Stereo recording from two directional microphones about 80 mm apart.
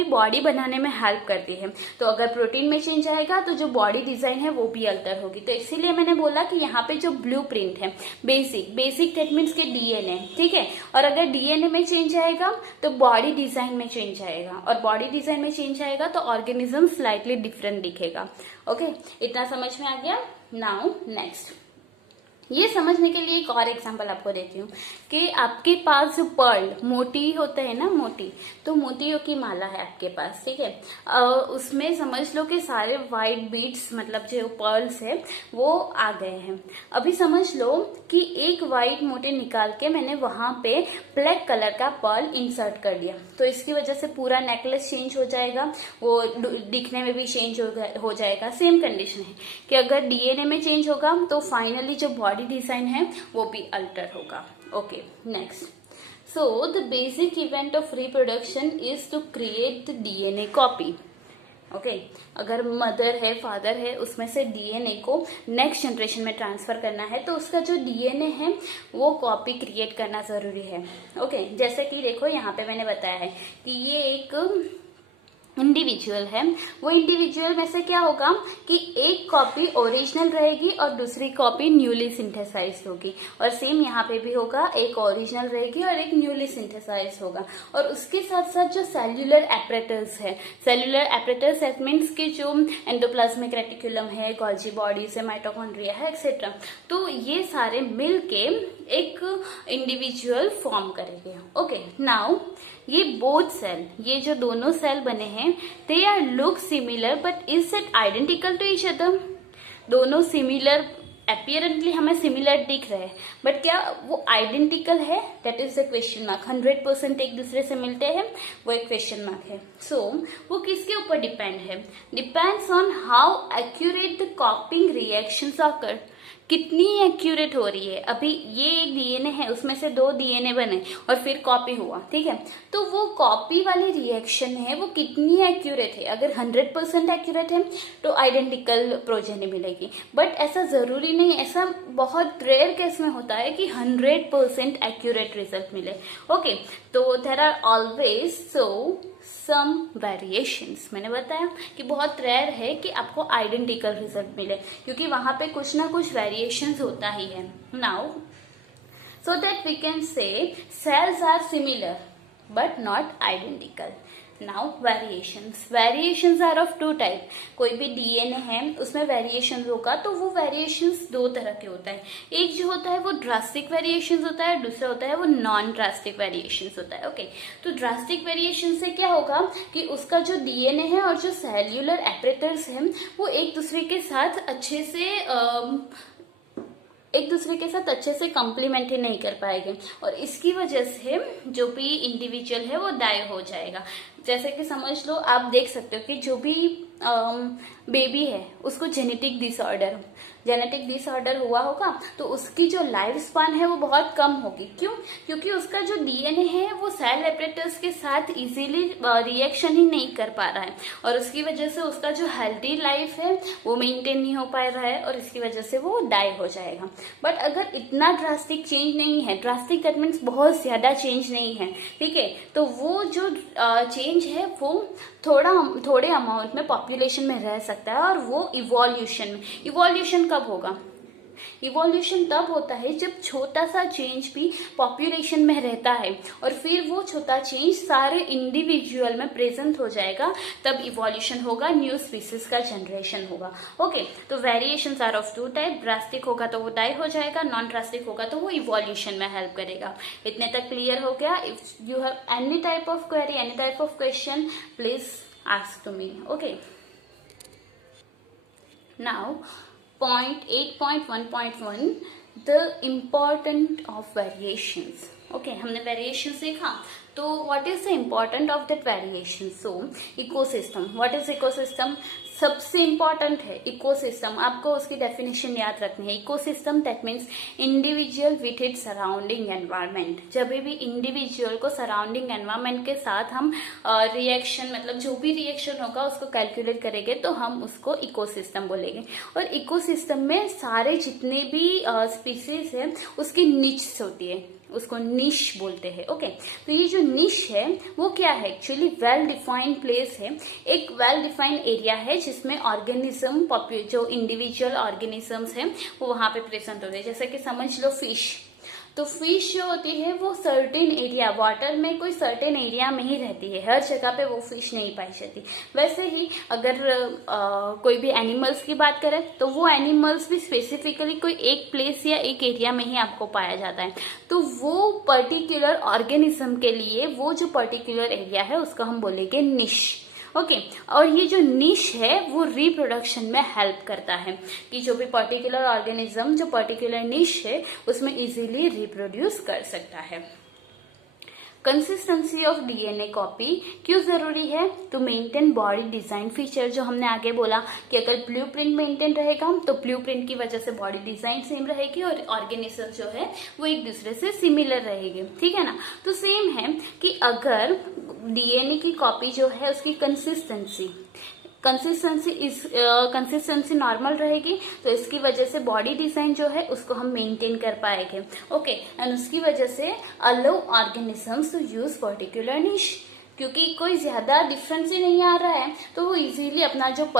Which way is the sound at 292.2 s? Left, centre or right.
Left.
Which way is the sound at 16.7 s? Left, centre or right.
Left.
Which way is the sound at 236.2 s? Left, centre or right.
Left.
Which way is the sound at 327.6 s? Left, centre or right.
Left.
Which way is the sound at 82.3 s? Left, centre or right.
Left.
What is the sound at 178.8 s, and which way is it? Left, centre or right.
A woman's voice, left.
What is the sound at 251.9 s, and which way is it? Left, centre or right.
A woman's voice, left.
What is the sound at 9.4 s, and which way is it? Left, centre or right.
A woman's voice, left.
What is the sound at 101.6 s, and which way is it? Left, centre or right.
Speech, left.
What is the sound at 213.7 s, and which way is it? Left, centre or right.
A woman's voice, left.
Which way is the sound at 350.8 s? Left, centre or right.
Left.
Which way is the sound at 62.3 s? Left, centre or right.
Left.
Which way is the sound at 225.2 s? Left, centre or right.
Left.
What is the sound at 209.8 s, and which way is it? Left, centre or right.
A woman's voice, centre.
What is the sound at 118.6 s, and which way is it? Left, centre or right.
A woman's voice, left.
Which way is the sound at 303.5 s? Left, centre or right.
Left.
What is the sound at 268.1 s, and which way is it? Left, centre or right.
A woman's voice, left.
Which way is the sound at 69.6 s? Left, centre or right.
Left.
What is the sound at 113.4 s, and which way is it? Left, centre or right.
A woman's voice, left.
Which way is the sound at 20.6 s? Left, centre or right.
Left.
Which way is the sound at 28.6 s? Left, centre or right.
Left.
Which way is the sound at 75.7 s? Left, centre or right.
Centre.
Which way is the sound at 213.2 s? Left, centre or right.
Left.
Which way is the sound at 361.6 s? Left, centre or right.
Left.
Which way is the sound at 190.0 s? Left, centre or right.
Left.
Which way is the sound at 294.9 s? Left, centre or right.
Left.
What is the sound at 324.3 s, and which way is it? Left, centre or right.
A woman's voice, left.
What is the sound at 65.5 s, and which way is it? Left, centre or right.
A woman's voice, left.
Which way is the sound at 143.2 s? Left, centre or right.
Centre.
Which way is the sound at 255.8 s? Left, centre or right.
Left.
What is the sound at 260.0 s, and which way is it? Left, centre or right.
A woman's voice, left.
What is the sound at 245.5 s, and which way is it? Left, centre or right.
A woman's voice, left.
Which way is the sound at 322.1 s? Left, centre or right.
Centre.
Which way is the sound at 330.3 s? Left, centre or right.
Left.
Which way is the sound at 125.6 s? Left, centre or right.
Centre.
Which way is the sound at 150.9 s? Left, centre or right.
Left.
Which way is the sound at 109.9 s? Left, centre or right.
Left.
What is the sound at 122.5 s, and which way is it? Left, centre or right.
A woman's voice, left.